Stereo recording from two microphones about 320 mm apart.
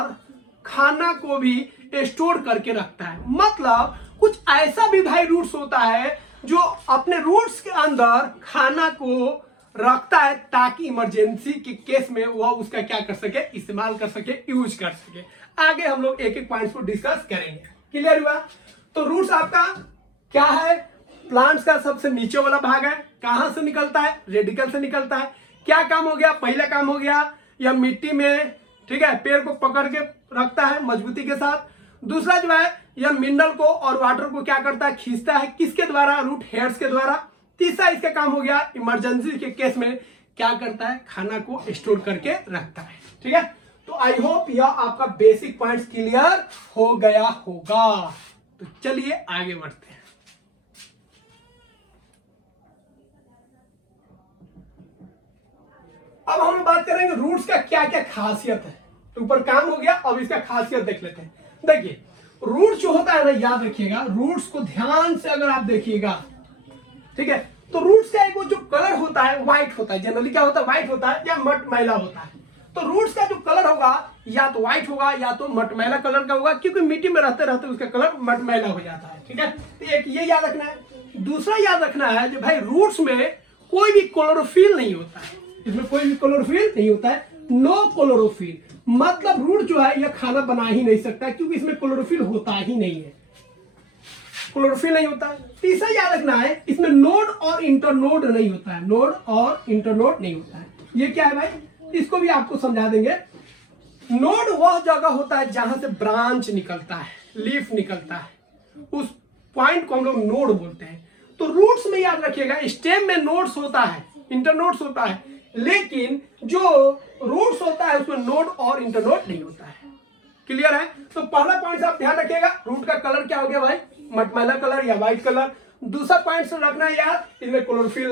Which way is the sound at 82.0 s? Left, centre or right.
Centre.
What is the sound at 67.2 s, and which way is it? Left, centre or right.
A woman's voice, centre.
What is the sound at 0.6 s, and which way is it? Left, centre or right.
Speech, centre.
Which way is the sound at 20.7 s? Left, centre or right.
Centre.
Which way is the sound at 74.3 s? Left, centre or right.
Centre.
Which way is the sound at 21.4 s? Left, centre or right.
Centre.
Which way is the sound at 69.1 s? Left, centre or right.
Centre.